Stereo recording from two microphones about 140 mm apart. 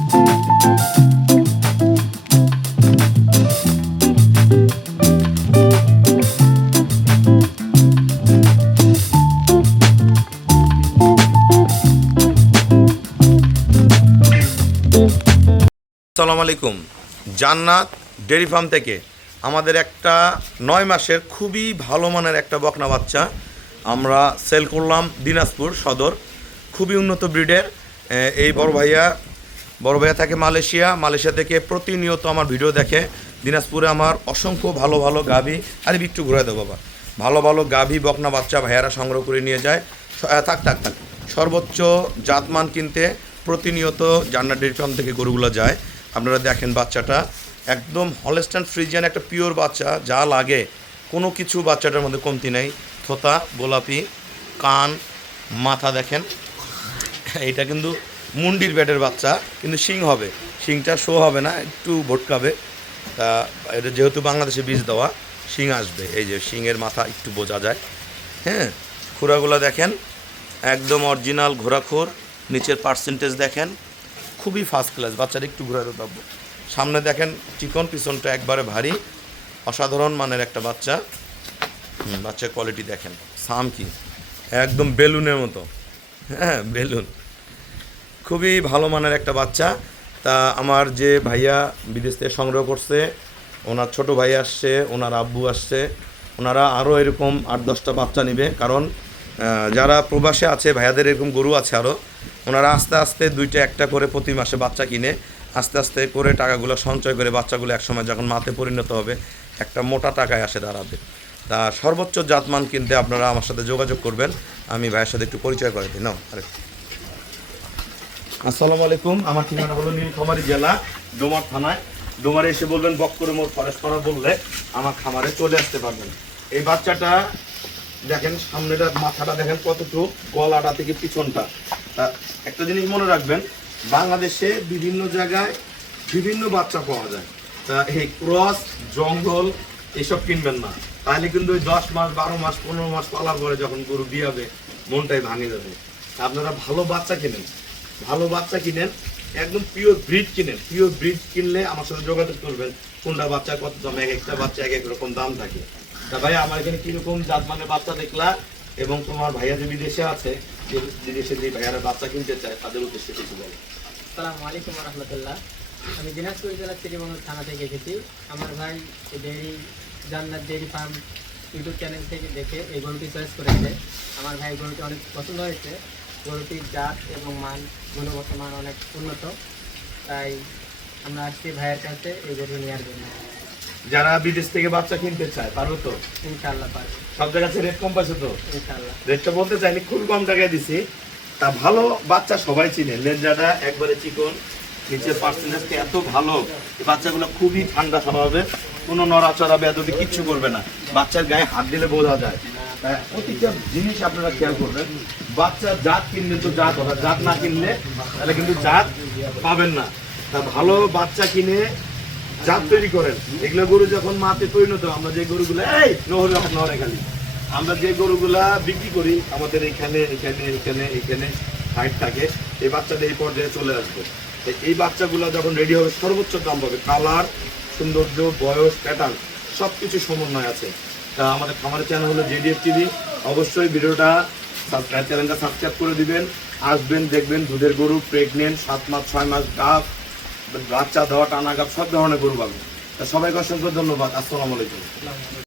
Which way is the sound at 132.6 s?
5° left (ahead or behind).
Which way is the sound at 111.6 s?
10° left (ahead or behind).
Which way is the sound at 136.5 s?
10° left (ahead or behind).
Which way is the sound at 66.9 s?
10° left (ahead or behind).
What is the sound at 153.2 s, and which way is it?
A man's voice, centre (ahead or behind).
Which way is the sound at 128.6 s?
10° left (ahead or behind).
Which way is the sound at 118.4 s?
90° right.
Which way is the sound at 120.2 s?
Centre (ahead or behind).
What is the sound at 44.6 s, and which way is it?
A man's voice, centre (ahead or behind).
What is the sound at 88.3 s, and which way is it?
Speech, 10° left (ahead or behind).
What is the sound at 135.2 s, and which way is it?
Speech, 10° left (ahead or behind).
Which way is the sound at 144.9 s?
5° left (ahead or behind).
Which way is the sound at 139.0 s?
5° left (ahead or behind).